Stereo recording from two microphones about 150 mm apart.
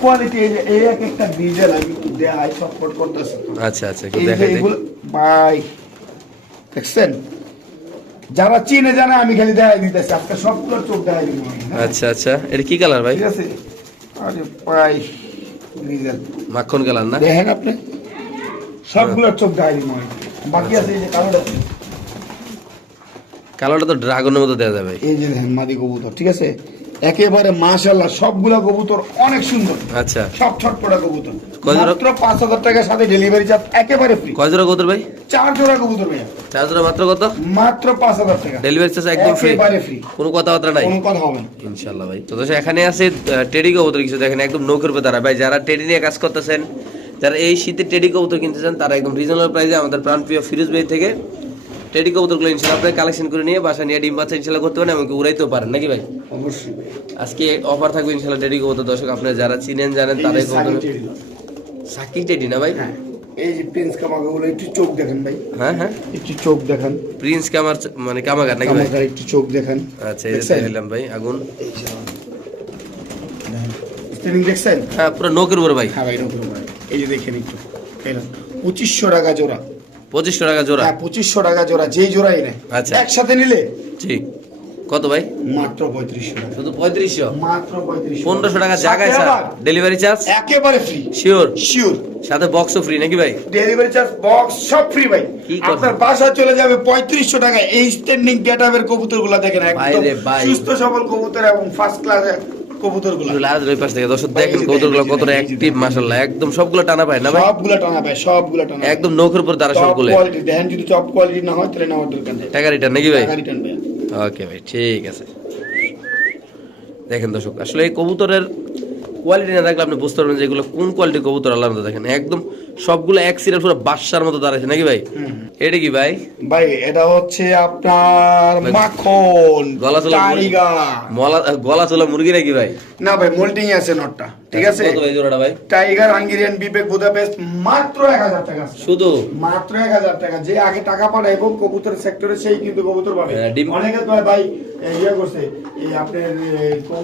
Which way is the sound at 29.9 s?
10° right (ahead or behind).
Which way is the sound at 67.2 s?
Centre (ahead or behind).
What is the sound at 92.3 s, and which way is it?
Speech, 10° right (ahead or behind).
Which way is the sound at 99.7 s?
15° right (ahead or behind).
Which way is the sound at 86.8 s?
40° right (ahead or behind).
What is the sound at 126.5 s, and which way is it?
Speech, 70° left (ahead or behind).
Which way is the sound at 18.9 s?
90° left.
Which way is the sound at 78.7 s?
55° right (ahead or behind).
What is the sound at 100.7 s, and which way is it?
Speech, 25° left (ahead or behind).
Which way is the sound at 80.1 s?
Centre (ahead or behind).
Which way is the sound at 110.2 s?
65° left (ahead or behind).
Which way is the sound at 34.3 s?
10° right (ahead or behind).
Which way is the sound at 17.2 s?
90° left.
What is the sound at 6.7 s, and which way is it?
Speech, 90° left.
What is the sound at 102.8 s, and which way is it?
Speech, 50° left (ahead or behind).